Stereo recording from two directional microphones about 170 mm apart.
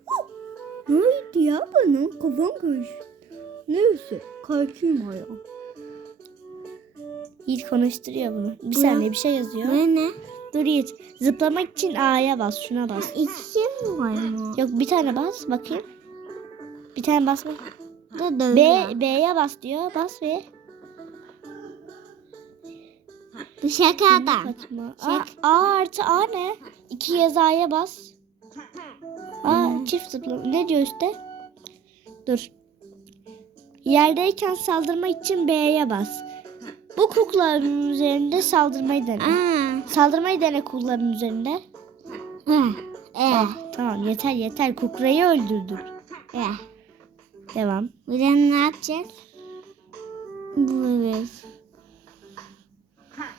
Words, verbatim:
Oh, neydi ya bana? Kafam karıştı. Neyse kaçayım ayağa. Yiğit konuşturuyor bunu. Bir Bu saniye ya. bir şey yazıyor. Ne ne? Dur Yiğit. Zıplamak için A'ya bas. Şuna bas. Ha, iki mi var mı? Yok bir tane bas. Bakayım. Bir tane basma. Dur, dur, B, B'ye bas diyor. Bas ve. Bu şakadan. Şak. A, A artı A ne? İki kez A'ya bas. A hmm. çift zıplama. Ne diyor üstte? Dur. Yerdeyken saldırmak için B'ye bas. Bu kuklaların üzerinde saldırmayı dene. Aa. Saldırmayı dene kuklaların üzerinde. Hı. Ah, tamam yeter yeter. Kuklayı öldürdük. Eh. Devam. Buradan ne yapacağız? Evet.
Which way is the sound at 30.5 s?
15° right (ahead or behind).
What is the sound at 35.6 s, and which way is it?
Music, 10° right (ahead or behind).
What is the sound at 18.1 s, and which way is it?
Speech, 20° right (ahead or behind).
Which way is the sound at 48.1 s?
40° right (ahead or behind).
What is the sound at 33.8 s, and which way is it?
A child's voice, 5° right (ahead or behind).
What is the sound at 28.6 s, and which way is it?
Music, 35° left (ahead or behind).